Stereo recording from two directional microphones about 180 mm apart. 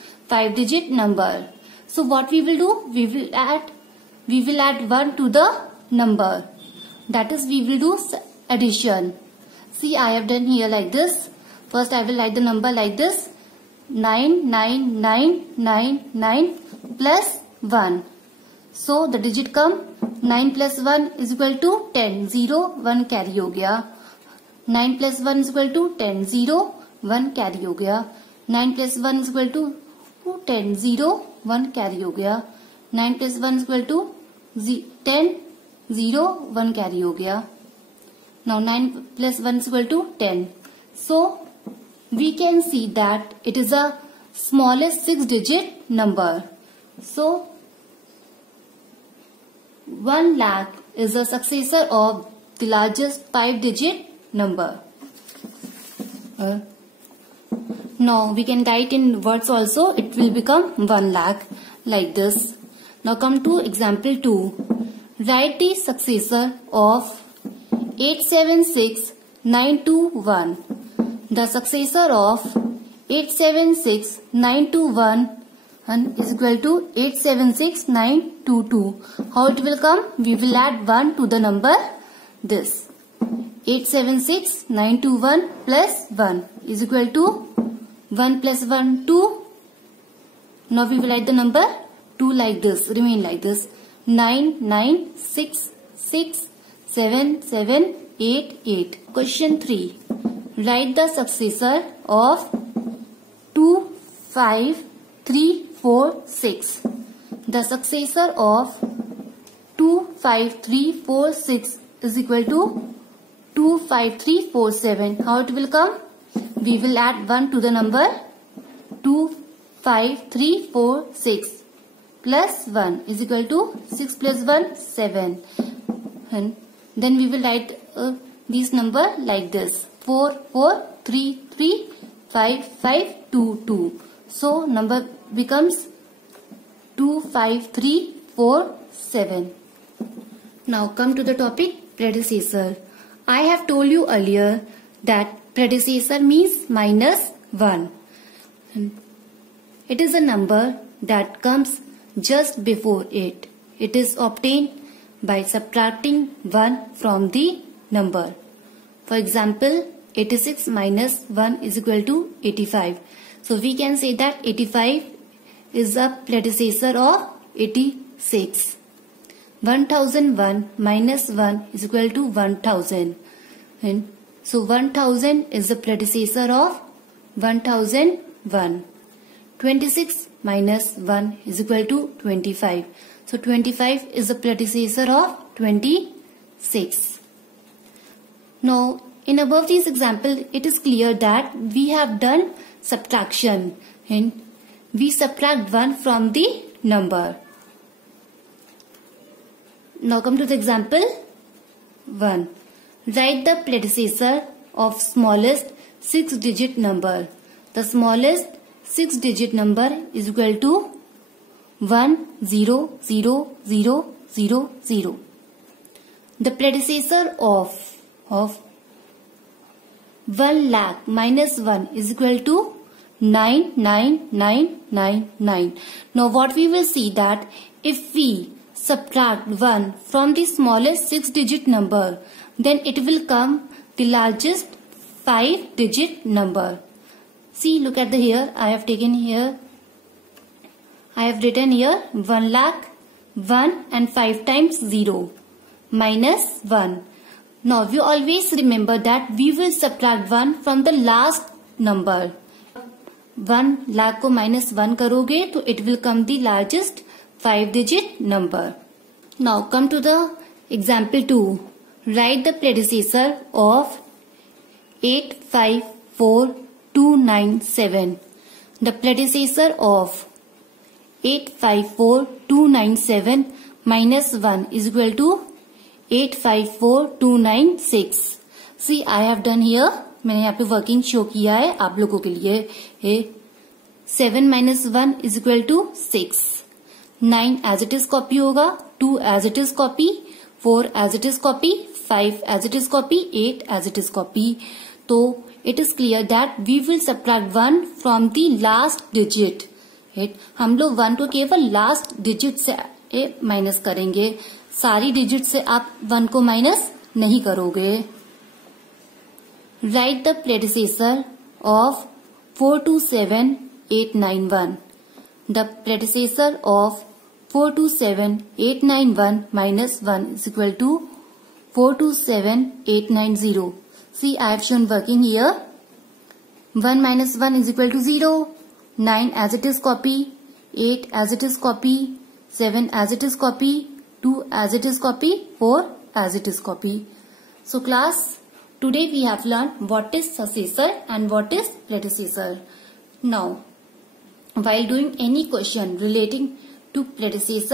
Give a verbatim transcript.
five digit number. So what we will do? We will add, we will add one to the number. That is, we will do addition. See, I have done here like this. First I will write the number like this. nine nine nine nine nine plus one. So the digit come nine plus one is equal to ten. zero one carry हो गया. nine plus one is equal to ten. zero one carry हो गया. nine plus one is equal to ten. zero one carry हो गया. nine plus one is equal to ten. zero one carry हो गया. Now nine plus one is equal to ten. So we can see that it is a smallest six digit number. So one lakh is a successor of the largest five digit number. Uh, now we can write in words also. It will become one lakh like this. Now come to example two. Write the successor of eight seven six nine two one. The successor of eight seven six nine two one is equal to eight seven six nine two two. How it will come? We will add one to the number this. eight seven six nine two one plus one is equal to one plus one, two. Now we will write the number two like this, remain like this. nine nine six six seven seven eight eight. Question three. Write the successor of two five three four six. The successor of two five three four six is equal to two five three four seven. How it will come? We will add one to the number two five three four six plus one is equal to six plus one, seven. And then we will write uh, this number like this. four four three three five five two two. So number becomes two five three four seven. Now come to the topic predecessor. I have told you earlier that predecessor means minus one. It is a number that comes just before it. It is obtained by subtracting one from the number. For example, eighty-six minus one is equal to eighty-five. So we can say that eighty-five is a predecessor of eighty-six. one thousand one minus one is equal to one thousand. And so one thousand is the predecessor of one thousand one. twenty-six minus one is equal to twenty-five. So twenty-five is the predecessor of twenty-six. Now, in above this example, it is clear that we have done subtraction and we subtract one from the number. Now come to the example one. Write the predecessor of smallest six digit number. The smallest six digit number is equal to one zero zero zero zero zero. The predecessor of of one lakh minus one is equal to nine nine nine nine nine. Now what we will see that if we subtract one from the smallest six digit number, then it will come the largest five digit number. See, look at the here. I have taken here. I have written here one lakh, one and five times zero minus one. Now we always remember that we will subtract one from the last number. one lakh को minus one करोगे तो it will come the largest five digit number. Now come to the example two. Write the predecessor of eight five four two nine seven. The predecessor of eight five four two nine seven minus one is equal to eight five four two nine six. See, I have done here. मैंने यहाँ पे working show किया है आप लोगों के लिए. seven minus one is equal to six. nine as it is copy होगा, two as it is copy, four as it is copy, five as it is copy, eight as it is copy. So it is clear that we will subtract one from the last digit. Right? हम लोग one को केवल last digit से minus करेंगे. सारी digit से आप one को माइनस नहीं करोगे. Write the predecessor of four two seven eight nine one. The predecessor of four two seven eight nine one minus one is equal to four two seven eight nine zero. See, I have shown working here. one minus one is equal to zero. nine as it is copy. eight as it is copy. seven as it is copy. two as it is copy. four as it is copy. So class, today we have learned what is successor and what is predecessor. Now, while doing any question relating to predecessor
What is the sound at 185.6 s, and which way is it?
A woman's voice, 45° right (ahead or behind).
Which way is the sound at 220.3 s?
40° right (ahead or behind).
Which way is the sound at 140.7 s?
50° right (ahead or behind).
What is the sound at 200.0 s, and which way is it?
A woman's voice, 45° right (ahead or behind).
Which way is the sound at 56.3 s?
35° right (ahead or behind).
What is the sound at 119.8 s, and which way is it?
A woman's voice, 25° right (ahead or behind).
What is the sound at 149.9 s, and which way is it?
A woman's voice, 50° right (ahead or behind).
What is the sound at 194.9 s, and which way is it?
A woman's voice, 45° right (ahead or behind).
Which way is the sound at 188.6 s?
45° right (ahead or behind).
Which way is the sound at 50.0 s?
30° right (ahead or behind).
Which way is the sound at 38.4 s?
30° right (ahead or behind).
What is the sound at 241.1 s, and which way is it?
A woman's voice, 35° right (ahead or behind).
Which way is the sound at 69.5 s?
25° right (ahead or behind).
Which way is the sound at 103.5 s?
20° right (ahead or behind).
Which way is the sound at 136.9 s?
25° right (ahead or behind).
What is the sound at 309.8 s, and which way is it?
A woman's voice, 30° right (ahead or behind).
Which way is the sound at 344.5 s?
30° right (ahead or behind).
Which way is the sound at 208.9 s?
40° right (ahead or behind).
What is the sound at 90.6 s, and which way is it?
A woman's voice, 30° right (ahead or behind).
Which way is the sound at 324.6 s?
20° right (ahead or behind).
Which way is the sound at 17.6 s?
20° right (ahead or behind).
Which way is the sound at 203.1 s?
40° right (ahead or behind).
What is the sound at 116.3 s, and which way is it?
A woman's voice, 25° right (ahead or behind).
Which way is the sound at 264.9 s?
40° right (ahead or behind).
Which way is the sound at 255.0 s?
30° right (ahead or behind).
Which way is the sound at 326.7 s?
20° right (ahead or behind).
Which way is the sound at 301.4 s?
30° right (ahead or behind).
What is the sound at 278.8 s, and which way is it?
A woman's voice, 30° right (ahead or behind).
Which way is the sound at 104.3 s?
20° right (ahead or behind).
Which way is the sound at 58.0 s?
35° right (ahead or behind).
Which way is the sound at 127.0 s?
25° right (ahead or behind).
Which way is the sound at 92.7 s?
25° right (ahead or behind).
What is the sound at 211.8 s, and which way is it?
A woman's voice, 30° right (ahead or behind).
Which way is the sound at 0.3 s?
30° right (ahead or behind).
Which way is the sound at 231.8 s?
35° right (ahead or behind).